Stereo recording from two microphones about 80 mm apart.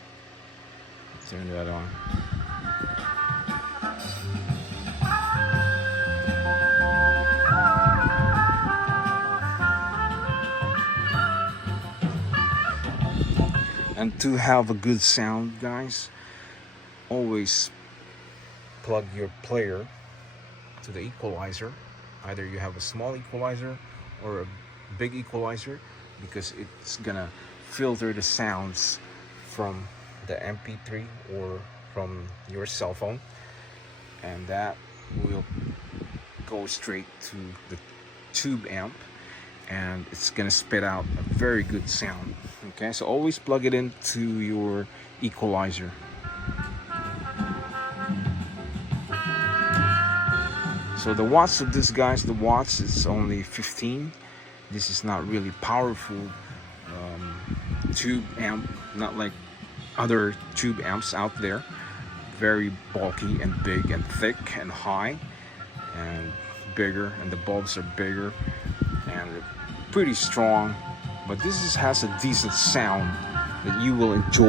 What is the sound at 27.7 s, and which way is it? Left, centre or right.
Speech, centre.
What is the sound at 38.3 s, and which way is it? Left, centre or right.
Speech, centre.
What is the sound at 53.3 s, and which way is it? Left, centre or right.
Speech, left.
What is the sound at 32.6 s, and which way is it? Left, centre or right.
Speech, centre.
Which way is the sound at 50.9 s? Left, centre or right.
Centre.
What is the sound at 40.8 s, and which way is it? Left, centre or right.
Speech, centre.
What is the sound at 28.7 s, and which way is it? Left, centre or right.
Speech, left.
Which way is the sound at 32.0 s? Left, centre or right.
Centre.